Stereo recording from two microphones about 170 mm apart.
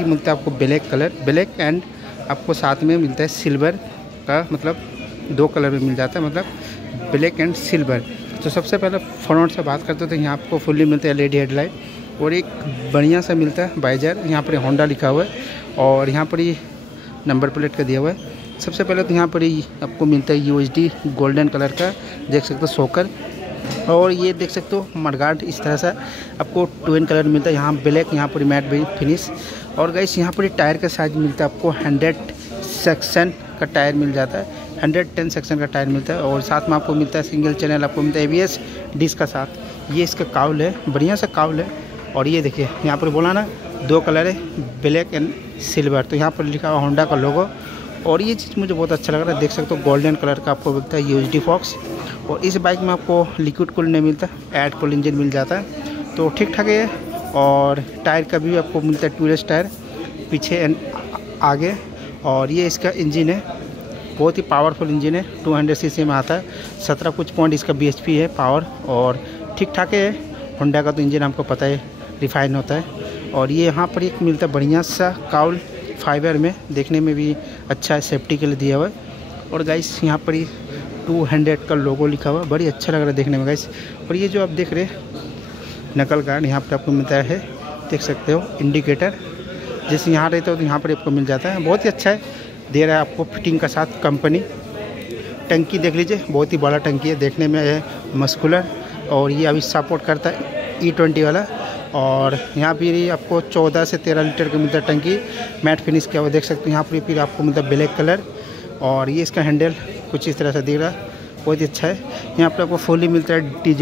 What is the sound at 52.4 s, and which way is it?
Speech, 10° left (ahead or behind).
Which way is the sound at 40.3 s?
5° left (ahead or behind).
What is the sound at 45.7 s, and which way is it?
Speech, centre (ahead or behind).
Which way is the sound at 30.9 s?
15° right (ahead or behind).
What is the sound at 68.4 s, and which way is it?
Speech, 5° left (ahead or behind).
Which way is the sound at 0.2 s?
Centre (ahead or behind).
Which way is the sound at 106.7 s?
10° left (ahead or behind).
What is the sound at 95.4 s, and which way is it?
Speech, centre (ahead or behind).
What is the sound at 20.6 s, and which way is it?
Speech, 5° left (ahead or behind).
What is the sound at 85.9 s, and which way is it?
Speech, 5° left (ahead or behind).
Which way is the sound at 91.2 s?
Centre (ahead or behind).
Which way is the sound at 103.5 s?
10° left (ahead or behind).